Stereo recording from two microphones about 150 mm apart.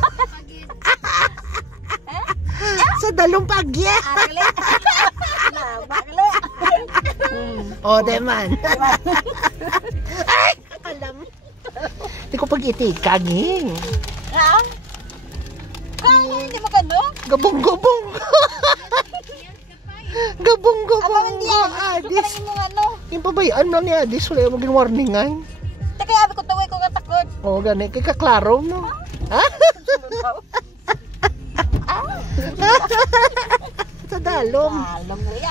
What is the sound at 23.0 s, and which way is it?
Speech, 20° right (ahead or behind).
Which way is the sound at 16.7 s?
25° right (ahead or behind).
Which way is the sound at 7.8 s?
20° right (ahead or behind).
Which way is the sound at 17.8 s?
20° right (ahead or behind).